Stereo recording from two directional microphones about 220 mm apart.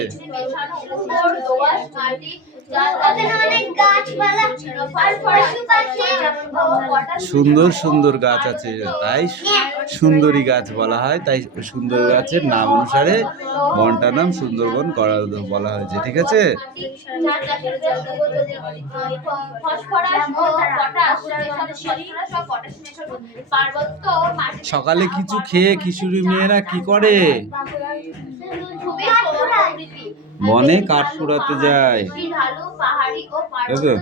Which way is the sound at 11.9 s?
30° right (ahead or behind).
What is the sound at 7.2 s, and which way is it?
Speech, 55° right (ahead or behind).